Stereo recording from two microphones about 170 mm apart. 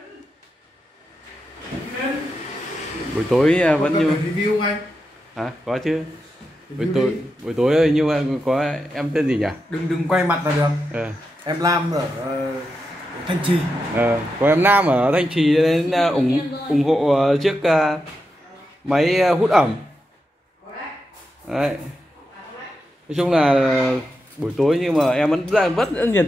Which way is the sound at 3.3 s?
5° left (ahead or behind).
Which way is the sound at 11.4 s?
20° right (ahead or behind).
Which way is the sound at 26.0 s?
15° left (ahead or behind).